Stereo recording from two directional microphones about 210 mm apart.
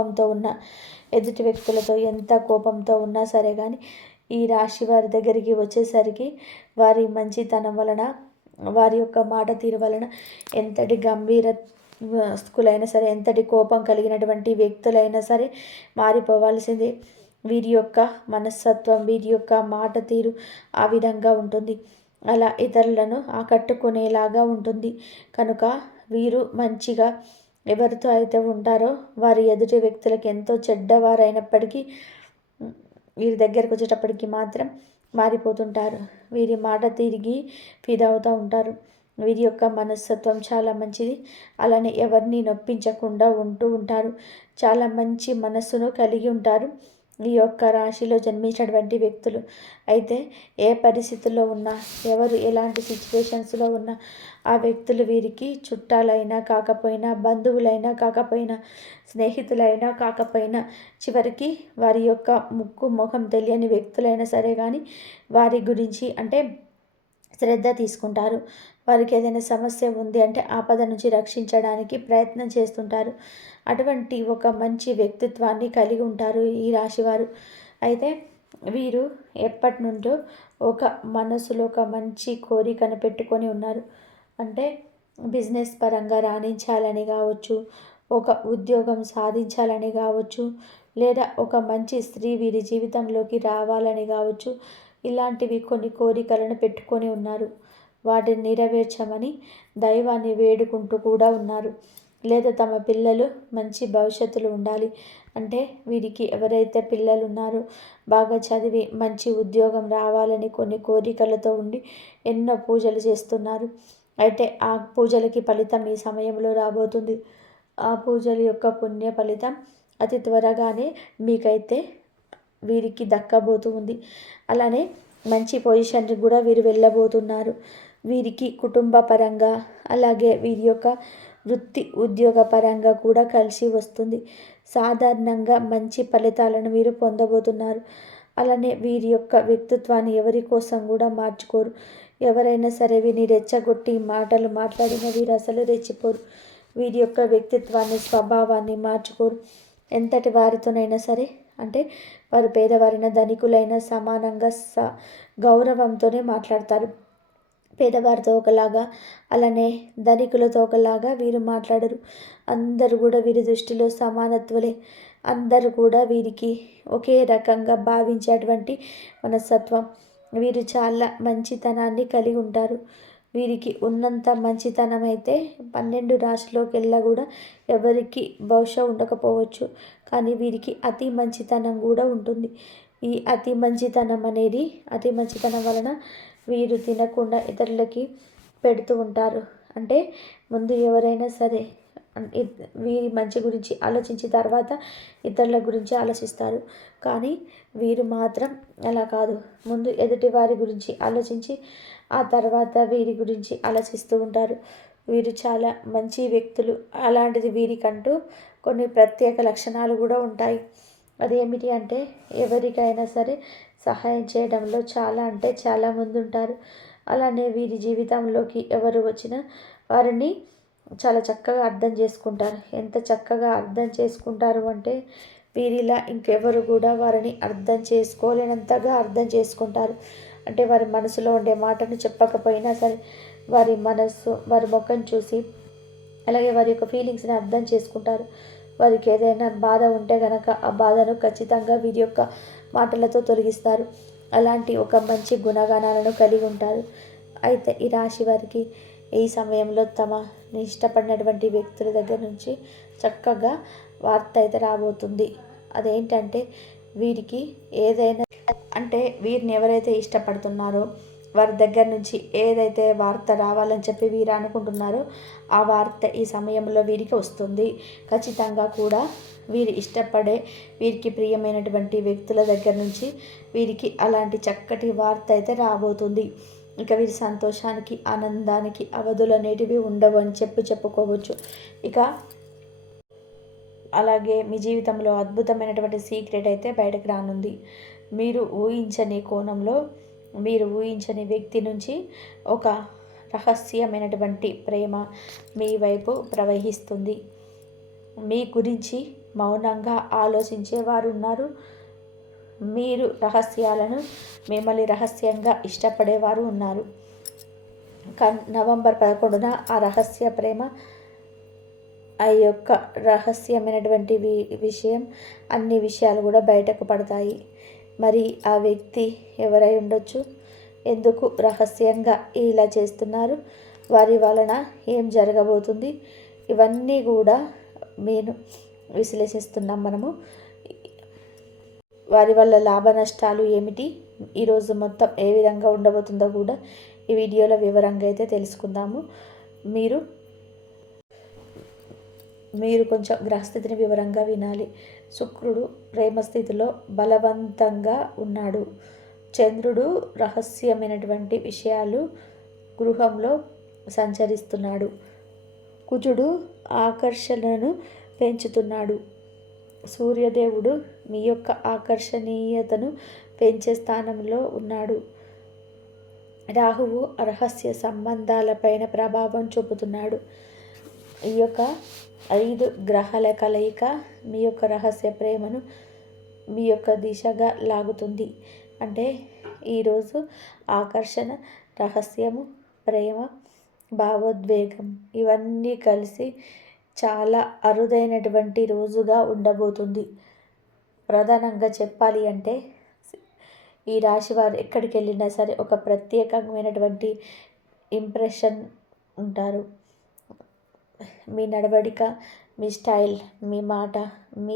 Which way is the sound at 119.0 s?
30° left (ahead or behind).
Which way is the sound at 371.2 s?
30° left (ahead or behind).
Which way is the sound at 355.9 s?
30° left (ahead or behind).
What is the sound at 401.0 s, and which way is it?
A woman's voice, 30° left (ahead or behind).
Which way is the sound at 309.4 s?
30° left (ahead or behind).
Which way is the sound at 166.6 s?
30° left (ahead or behind).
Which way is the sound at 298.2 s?
30° left (ahead or behind).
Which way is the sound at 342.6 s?
30° left (ahead or behind).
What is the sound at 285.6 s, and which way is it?
A woman's voice, 30° left (ahead or behind).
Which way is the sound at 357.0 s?
30° left (ahead or behind).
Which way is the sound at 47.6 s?
30° left (ahead or behind).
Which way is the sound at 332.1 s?
30° left (ahead or behind).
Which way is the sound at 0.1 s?
30° left (ahead or behind).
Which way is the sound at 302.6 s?
30° left (ahead or behind).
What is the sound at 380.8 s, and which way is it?
A woman's voice, 35° left (ahead or behind).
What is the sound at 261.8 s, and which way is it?
A woman's voice, 30° left (ahead or behind).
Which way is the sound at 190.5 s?
25° left (ahead or behind).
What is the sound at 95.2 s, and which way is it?
A woman's voice, 30° left (ahead or behind).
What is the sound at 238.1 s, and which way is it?
A woman's voice, 25° left (ahead or behind).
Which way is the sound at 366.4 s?
30° left (ahead or behind).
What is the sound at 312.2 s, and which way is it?
A woman's voice, 30° left (ahead or behind).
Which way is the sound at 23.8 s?
30° left (ahead or behind).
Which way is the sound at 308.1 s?
30° left (ahead or behind).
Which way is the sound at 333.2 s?
30° left (ahead or behind).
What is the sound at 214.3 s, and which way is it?
A woman's voice, 25° left (ahead or behind).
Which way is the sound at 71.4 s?
35° left (ahead or behind).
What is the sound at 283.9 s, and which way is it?
A woman's voice, 30° left (ahead or behind).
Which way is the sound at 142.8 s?
30° left (ahead or behind).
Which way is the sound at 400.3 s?
30° left (ahead or behind).